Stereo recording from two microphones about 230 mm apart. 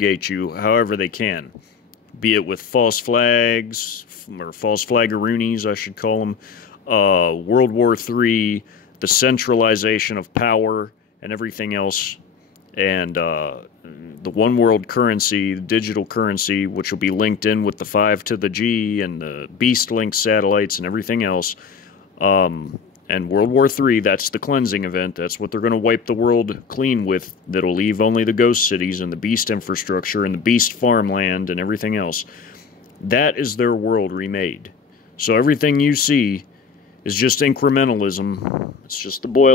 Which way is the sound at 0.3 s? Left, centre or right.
Left.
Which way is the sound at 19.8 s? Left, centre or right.
Left.